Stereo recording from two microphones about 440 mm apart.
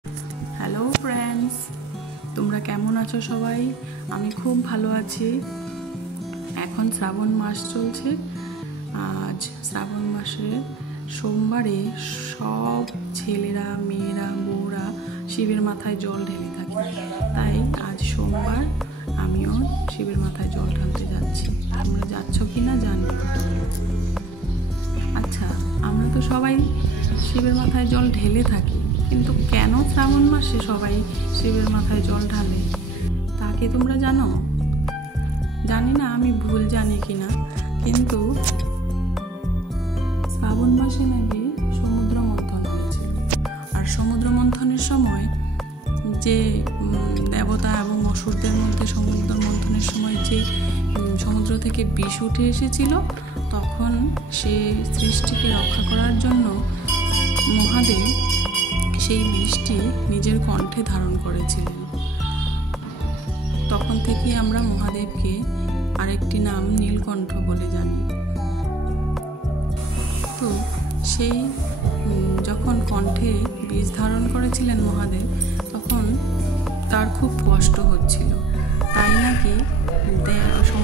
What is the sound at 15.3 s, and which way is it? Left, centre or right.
Speech, left.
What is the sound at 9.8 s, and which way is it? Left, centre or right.
Speech, left.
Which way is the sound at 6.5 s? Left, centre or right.
Left.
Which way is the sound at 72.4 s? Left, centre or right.
Left.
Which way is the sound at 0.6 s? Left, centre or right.
Left.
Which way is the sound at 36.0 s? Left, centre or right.
Left.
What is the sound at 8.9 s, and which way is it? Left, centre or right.
Music, left.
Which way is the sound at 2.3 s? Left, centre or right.
Left.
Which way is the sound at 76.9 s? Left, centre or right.
Left.